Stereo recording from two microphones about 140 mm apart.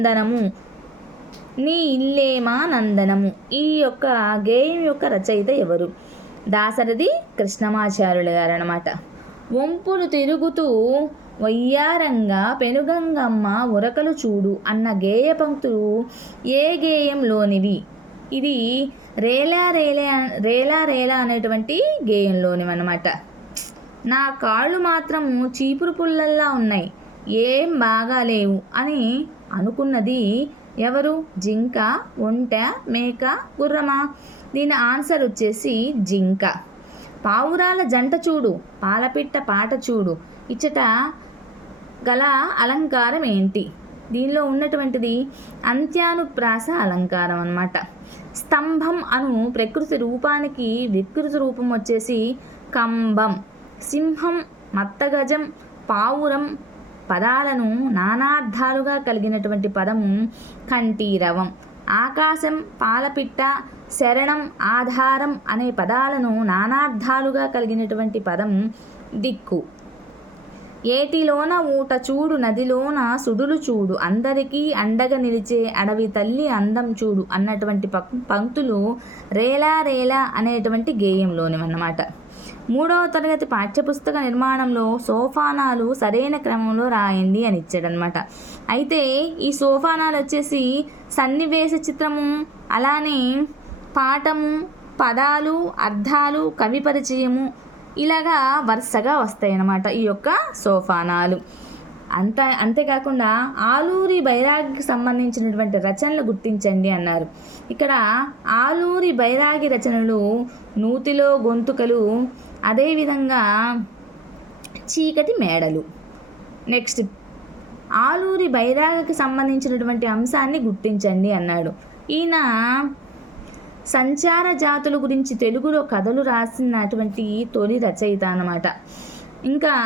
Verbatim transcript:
నందనము, నీ ఇల్లేమా నందనము. ఈ యొక్క గేయం యొక్క రచయిత ఎవరు? దాశరథి కృష్ణమాచార్యులు గారు అన్నమాట. వంపులు తిరుగుతూ వయ్యారంగా పెనుగంగమ్మ ఉరకలు చూడు అన్న గేయ పంక్తులు ఏ గేయంలోనివి? ఇది రేలా రేలా రేలా రేలా అనేటువంటి గేయంలోనివి అన్నమాట. నా కాళ్ళు మాత్రం చీపురు పుల్లల్లా ఉన్నాయి, ఏం బాగాలేవు అని అనుకున్నది ఎవరు? జింక, ఒంట, మేక, గుర్రమా? దీని ఆన్సర్ వచ్చేసి జింక. పావురాల జంట చూడు, పాలపిట్ట పాట చూడు, ఇచ్చట గల అలంకారం ఏంటి? దీనిలో ఉన్నటువంటిది అంత్యానుప్రాస అలంకారం అన్నమాట. స్తంభం అను ప్రకృతి రూపానికి వికృతి రూపం వచ్చేసి కంబం. సింహం, మత్తగజం, పావురం పదాలను నానార్థాలుగా కలిగినటువంటి పదము కంఠీరవం. ఆకాశం, పాలపిట్ట, శరణం, ఆధారం అనే పదాలను నానార్థాలుగా కలిగినటువంటి పదం దిక్కు. ఏటిలోన ఊట చూడు, నదిలోన సుడులు చూడు, అందరికీ అండగా నిలిచే అడవి తల్లి అందం చూడు అన్నటువంటి పంక్తులు రేలా రేలా అనేటువంటి గేయంలోనివన్నమాట. మూడవ తరగతి పాఠ్యపుస్తక నిర్మాణంలో సోపానాలు సరైన క్రమంలో రాయండి అని ఇచ్చాడనమాట. అయితే ఈ సోపానాలు వచ్చేసి సన్నివేశ చిత్రము, అలానే పాఠము, పదాలు, అర్థాలు, కవి పరిచయము ఇలాగా వరుసగా వస్తాయి అన్నమాట ఈ యొక్క సోపానాలు. అంత అంతేకాకుండా ఆలూరి బైరాగికి సంబంధించినటువంటి రచనలు గుర్తించండి అన్నారు. ఇక్కడ ఆలూరి బైరాగి రచనలు నూతిలో గొంతుకలు, అదేవిధంగా చీకటి మేడలు. నెక్స్ట్ ఆలూరి బైరాగికి సంబంధించినటువంటి అంశాన్ని గుర్తించండి అన్నాడు. ఈయన సంచార జాతుల గురించి తెలుగులో కథలు రాసినటువంటి తొలి రచయిత అన్నమాట. ఇంకా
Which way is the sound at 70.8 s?
20° right (ahead or behind).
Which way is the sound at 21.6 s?
25° right (ahead or behind).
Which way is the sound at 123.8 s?
25° right (ahead or behind).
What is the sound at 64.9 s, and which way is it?
A woman's voice, 25° right (ahead or behind).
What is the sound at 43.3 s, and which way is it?
A woman's voice, 25° right (ahead or behind).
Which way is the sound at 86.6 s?
15° right (ahead or behind).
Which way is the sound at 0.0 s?
20° right (ahead or behind).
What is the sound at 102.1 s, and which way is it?
A woman's voice, 30° right (ahead or behind).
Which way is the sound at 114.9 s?
25° right (ahead or behind).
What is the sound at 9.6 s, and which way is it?
A woman's voice, 30° right (ahead or behind).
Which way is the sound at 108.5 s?
30° right (ahead or behind).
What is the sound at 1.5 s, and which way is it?
A woman's voice, 20° right (ahead or behind).